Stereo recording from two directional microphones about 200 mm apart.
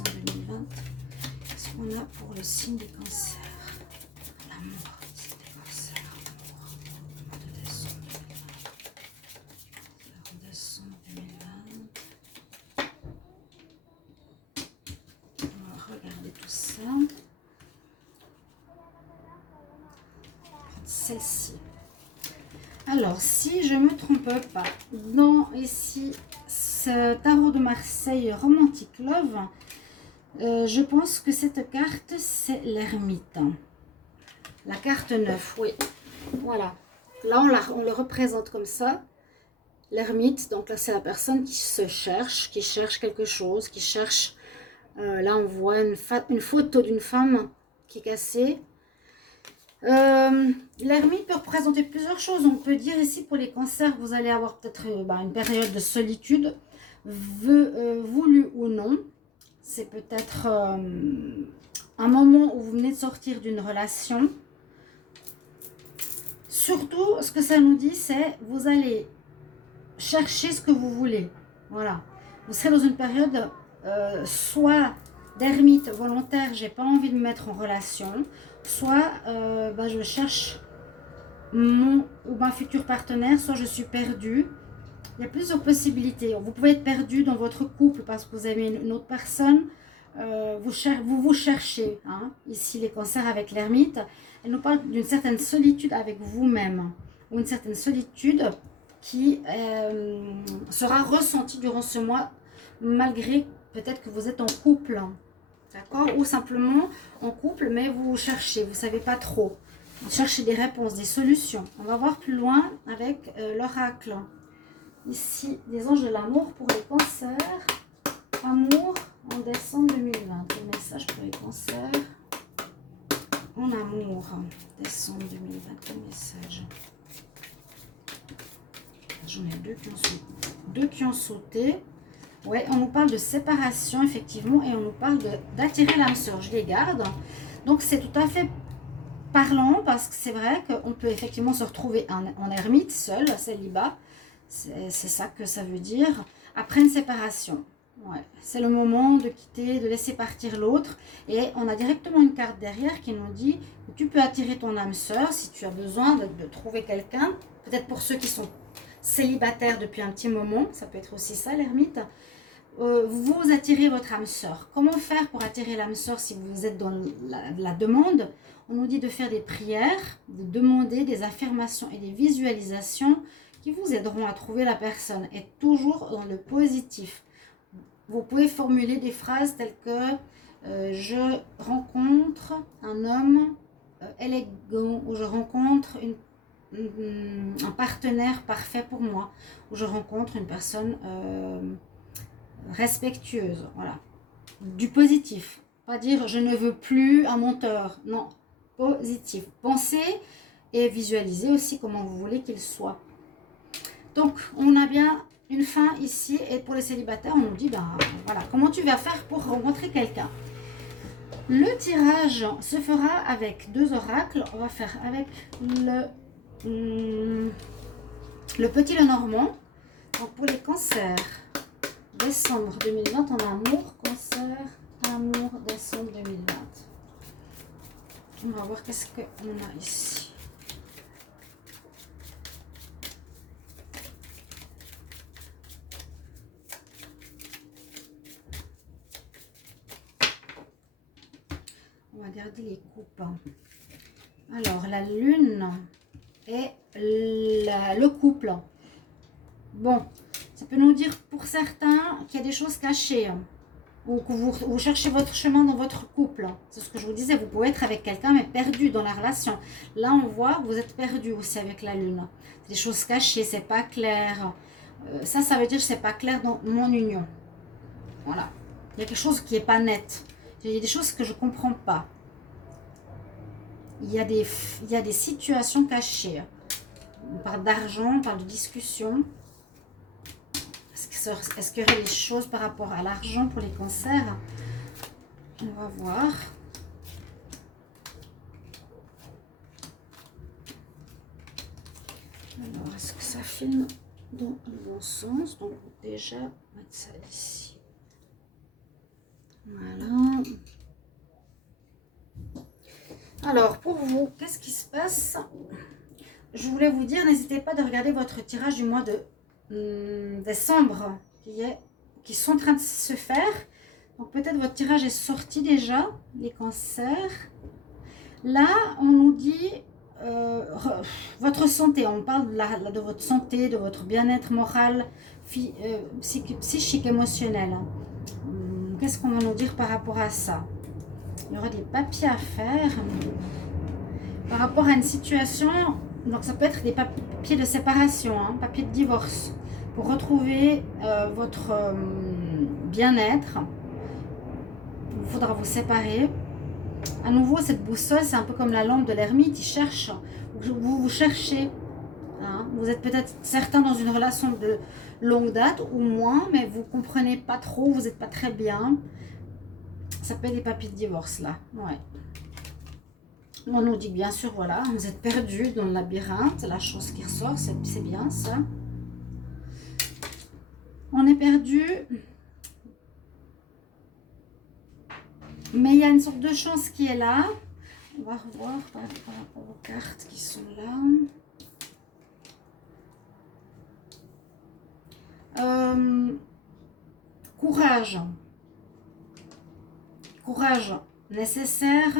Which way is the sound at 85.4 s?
35° right (ahead or behind).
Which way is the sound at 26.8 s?
40° right (ahead or behind).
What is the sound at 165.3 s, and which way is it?
A woman's voice, 40° right (ahead or behind).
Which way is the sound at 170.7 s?
40° right (ahead or behind).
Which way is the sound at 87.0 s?
35° right (ahead or behind).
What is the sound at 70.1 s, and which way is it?
Speech, 35° right (ahead or behind).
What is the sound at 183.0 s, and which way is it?
A woman's voice, 45° right (ahead or behind).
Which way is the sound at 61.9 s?
35° right (ahead or behind).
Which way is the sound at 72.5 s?
35° right (ahead or behind).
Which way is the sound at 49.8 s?
60° right (ahead or behind).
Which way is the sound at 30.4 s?
40° right (ahead or behind).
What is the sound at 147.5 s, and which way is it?
A woman's voice, 35° right (ahead or behind).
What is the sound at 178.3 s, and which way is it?
A woman's voice, 45° right (ahead or behind).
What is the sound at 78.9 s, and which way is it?
Speech, 35° right (ahead or behind).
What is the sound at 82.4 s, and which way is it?
Speech, 35° right (ahead or behind).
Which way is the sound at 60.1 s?
35° right (ahead or behind).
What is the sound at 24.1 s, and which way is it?
A woman's voice, 35° right (ahead or behind).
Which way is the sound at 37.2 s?
55° right (ahead or behind).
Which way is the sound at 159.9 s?
45° right (ahead or behind).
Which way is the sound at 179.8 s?
45° right (ahead or behind).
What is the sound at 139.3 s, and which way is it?
A woman's voice, 40° right (ahead or behind).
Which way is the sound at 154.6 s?
40° right (ahead or behind).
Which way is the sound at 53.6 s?
40° right (ahead or behind).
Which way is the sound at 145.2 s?
40° right (ahead or behind).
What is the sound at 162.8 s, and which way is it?
A woman's voice, 45° right (ahead or behind).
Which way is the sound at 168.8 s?
40° right (ahead or behind).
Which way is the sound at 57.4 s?
35° right (ahead or behind).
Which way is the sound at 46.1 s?
55° right (ahead or behind).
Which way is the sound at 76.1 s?
35° right (ahead or behind).